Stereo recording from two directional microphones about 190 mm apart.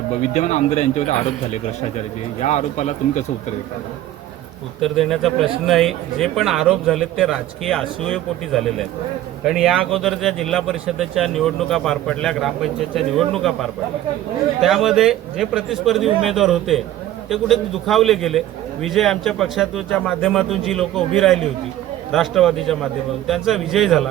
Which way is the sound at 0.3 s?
35° left (ahead or behind).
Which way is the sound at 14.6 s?
Centre (ahead or behind).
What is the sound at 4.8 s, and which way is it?
Speech, centre (ahead or behind).